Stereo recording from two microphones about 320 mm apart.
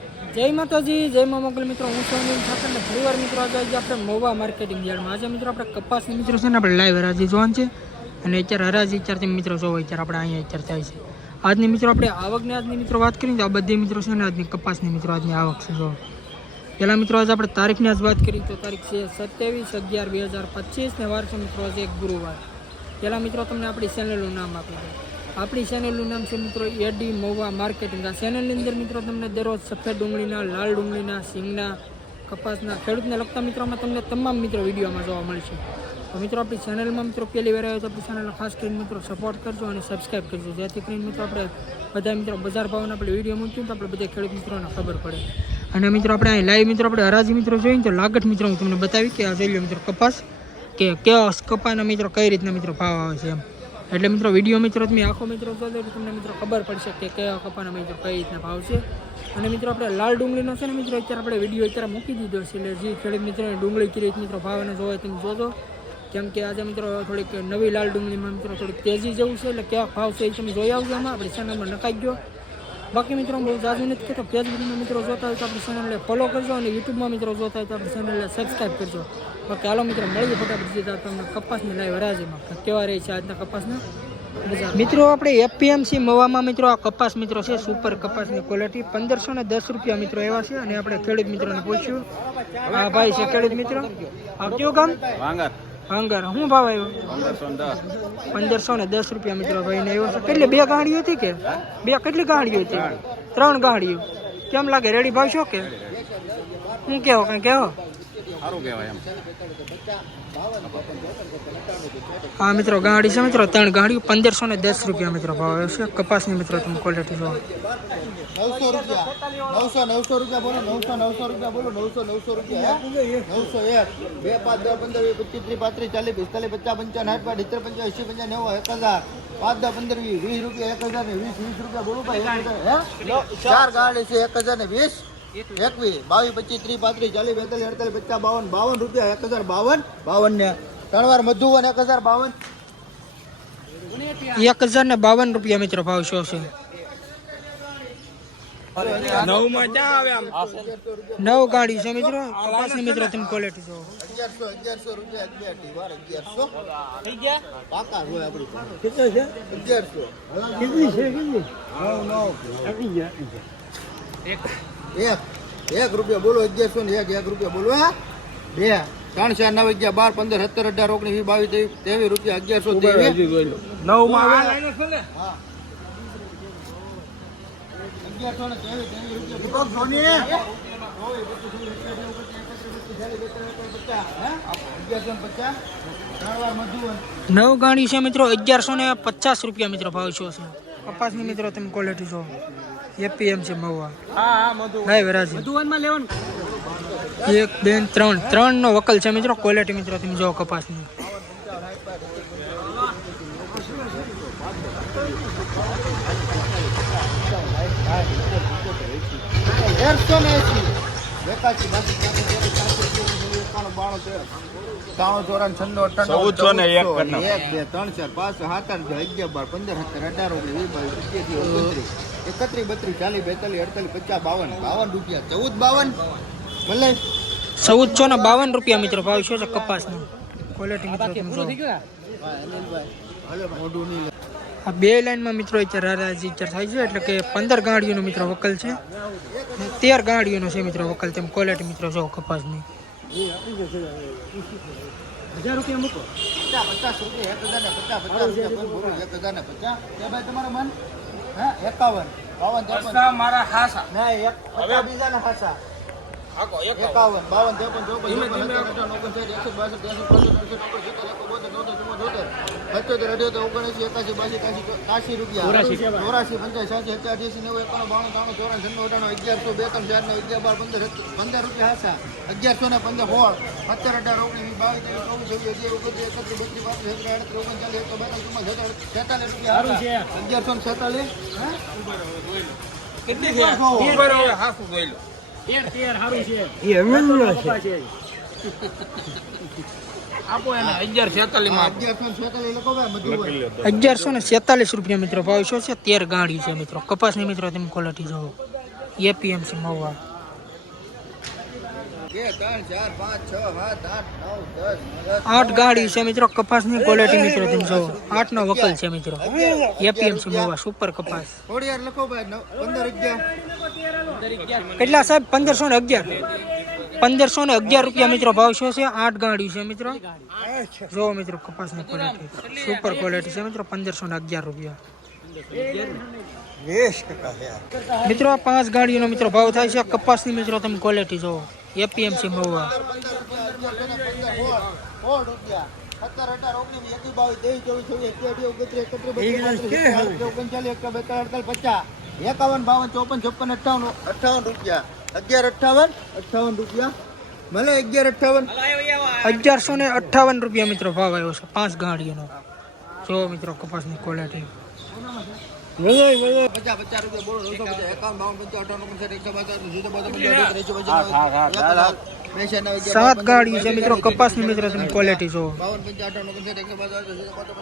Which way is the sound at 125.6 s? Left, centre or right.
Centre.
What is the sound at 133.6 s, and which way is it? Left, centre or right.
A man's voice, centre.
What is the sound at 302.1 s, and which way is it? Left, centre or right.
Speech, right.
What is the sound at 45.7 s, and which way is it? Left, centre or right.
Speech, centre.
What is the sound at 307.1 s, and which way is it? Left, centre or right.
Speech, right.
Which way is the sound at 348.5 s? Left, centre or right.
Right.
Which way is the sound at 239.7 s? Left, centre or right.
Centre.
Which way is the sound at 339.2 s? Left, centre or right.
Right.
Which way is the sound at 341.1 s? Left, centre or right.
Centre.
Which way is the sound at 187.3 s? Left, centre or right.
Centre.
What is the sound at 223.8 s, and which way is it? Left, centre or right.
Speech, centre.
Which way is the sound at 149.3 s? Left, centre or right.
Centre.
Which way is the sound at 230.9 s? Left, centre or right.
Right.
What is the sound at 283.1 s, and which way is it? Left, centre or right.
Speech, centre.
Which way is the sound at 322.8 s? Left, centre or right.
Centre.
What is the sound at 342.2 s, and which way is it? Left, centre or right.
Speech, centre.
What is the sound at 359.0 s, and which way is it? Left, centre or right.
Speech, right.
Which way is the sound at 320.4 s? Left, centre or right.
Right.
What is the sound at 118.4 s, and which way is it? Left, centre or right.
A man's voice, left.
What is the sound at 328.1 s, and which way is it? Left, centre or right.
A man's voice, centre.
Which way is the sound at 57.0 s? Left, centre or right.
Centre.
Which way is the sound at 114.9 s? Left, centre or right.
Centre.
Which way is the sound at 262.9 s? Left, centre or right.
Centre.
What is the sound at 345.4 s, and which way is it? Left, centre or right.
Speech, centre.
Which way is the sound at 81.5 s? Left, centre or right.
Centre.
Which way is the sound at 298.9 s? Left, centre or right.
Centre.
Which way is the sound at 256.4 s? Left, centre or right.
Right.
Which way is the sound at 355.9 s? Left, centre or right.
Right.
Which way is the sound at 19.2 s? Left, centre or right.
Centre.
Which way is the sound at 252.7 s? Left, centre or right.
Centre.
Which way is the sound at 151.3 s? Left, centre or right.
Centre.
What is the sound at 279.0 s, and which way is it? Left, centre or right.
Speech, right.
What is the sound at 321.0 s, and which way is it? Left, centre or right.
Speech, centre.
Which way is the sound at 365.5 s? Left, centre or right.
Right.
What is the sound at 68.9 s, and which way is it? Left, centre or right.
Speech, centre.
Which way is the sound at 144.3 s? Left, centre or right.
Centre.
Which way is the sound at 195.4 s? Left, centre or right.
Centre.